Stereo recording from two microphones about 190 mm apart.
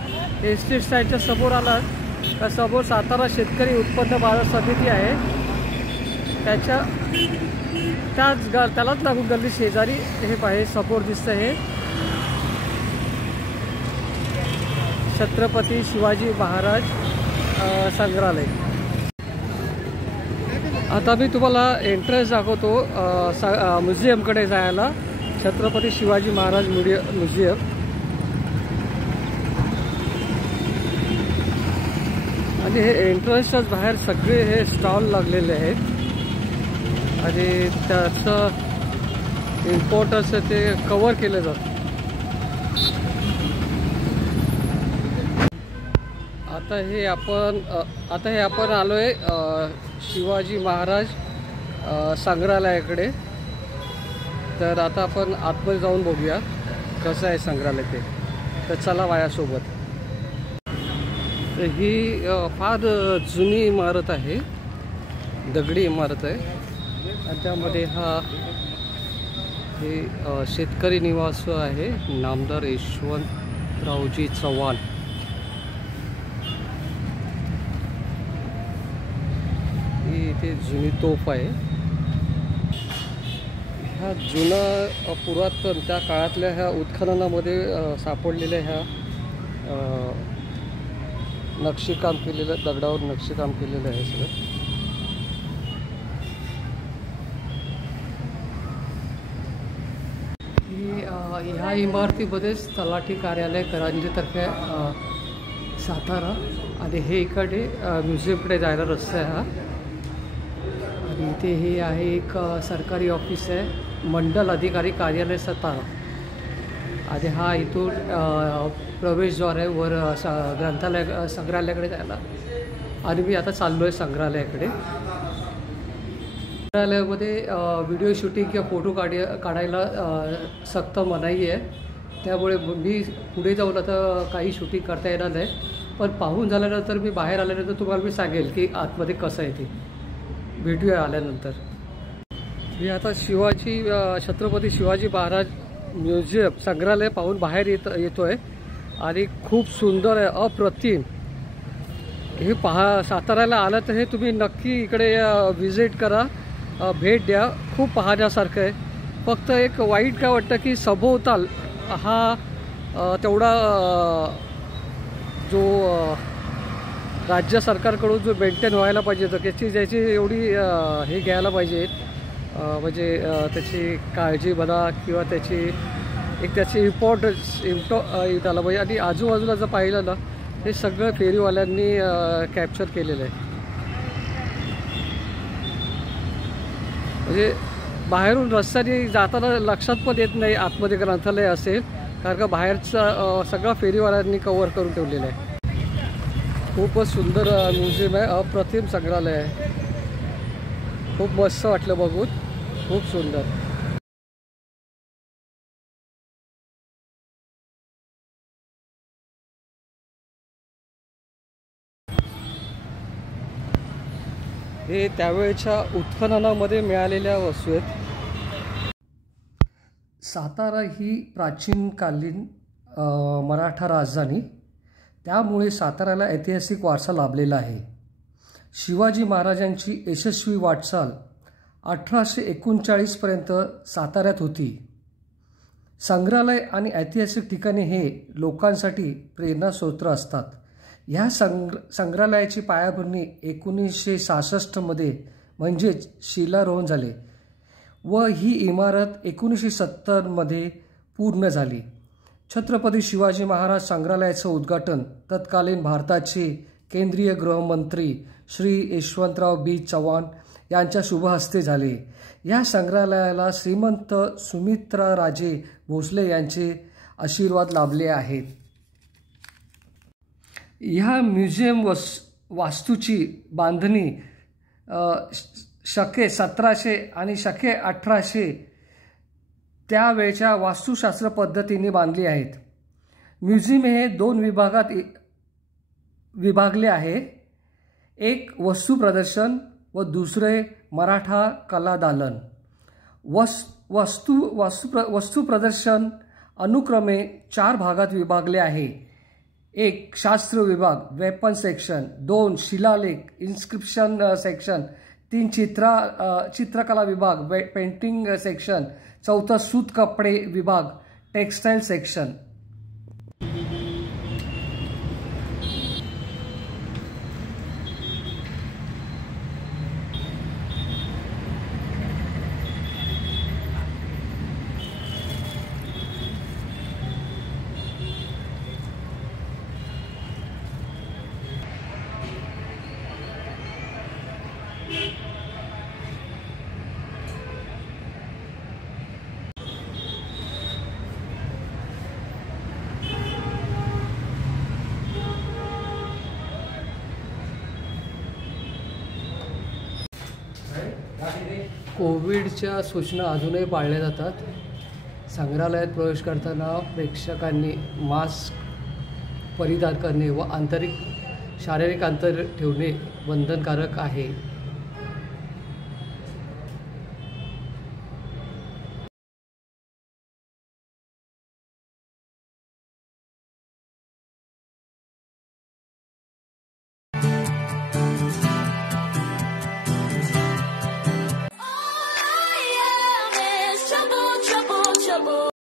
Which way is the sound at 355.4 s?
Centre (ahead or behind).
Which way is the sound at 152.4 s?
5° left (ahead or behind).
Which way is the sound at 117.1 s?
5° left (ahead or behind).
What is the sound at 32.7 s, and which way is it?
Speech, 15° left (ahead or behind).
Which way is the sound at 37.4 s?
10° left (ahead or behind).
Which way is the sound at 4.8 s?
10° left (ahead or behind).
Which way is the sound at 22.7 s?
5° left (ahead or behind).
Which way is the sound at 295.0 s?
25° right (ahead or behind).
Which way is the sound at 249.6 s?
30° right (ahead or behind).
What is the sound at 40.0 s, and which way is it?
Speech, 5° left (ahead or behind).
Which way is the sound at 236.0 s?
30° right (ahead or behind).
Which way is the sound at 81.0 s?
Centre (ahead or behind).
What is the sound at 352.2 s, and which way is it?
A man's voice, centre (ahead or behind).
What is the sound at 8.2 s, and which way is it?
Speech, 10° left (ahead or behind).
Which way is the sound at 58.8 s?
Centre (ahead or behind).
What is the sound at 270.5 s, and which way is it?
Speech, 10° right (ahead or behind).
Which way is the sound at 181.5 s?
5° left (ahead or behind).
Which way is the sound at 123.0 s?
5° left (ahead or behind).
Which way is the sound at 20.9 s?
5° left (ahead or behind).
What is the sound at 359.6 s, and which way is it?
A man's voice, centre (ahead or behind).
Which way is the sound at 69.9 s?
5° left (ahead or behind).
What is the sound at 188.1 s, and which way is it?
Speech, 5° left (ahead or behind).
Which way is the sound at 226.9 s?
25° right (ahead or behind).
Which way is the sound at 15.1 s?
10° left (ahead or behind).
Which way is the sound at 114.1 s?
5° left (ahead or behind).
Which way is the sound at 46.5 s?
Centre (ahead or behind).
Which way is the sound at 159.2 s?
5° left (ahead or behind).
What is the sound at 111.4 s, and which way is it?
A man's voice, 5° left (ahead or behind).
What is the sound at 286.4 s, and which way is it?
Speech, 20° right (ahead or behind).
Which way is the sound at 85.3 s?
Centre (ahead or behind).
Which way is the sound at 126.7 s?
5° left (ahead or behind).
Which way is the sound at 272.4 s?
5° right (ahead or behind).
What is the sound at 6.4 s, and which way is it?
Speech, 10° left (ahead or behind).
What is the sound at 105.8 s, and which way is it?
Speech, 5° left (ahead or behind).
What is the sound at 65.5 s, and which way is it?
Speech, centre (ahead or behind).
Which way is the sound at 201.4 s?
Centre (ahead or behind).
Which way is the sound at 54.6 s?
Centre (ahead or behind).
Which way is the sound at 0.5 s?
10° left (ahead or behind).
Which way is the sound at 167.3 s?
5° left (ahead or behind).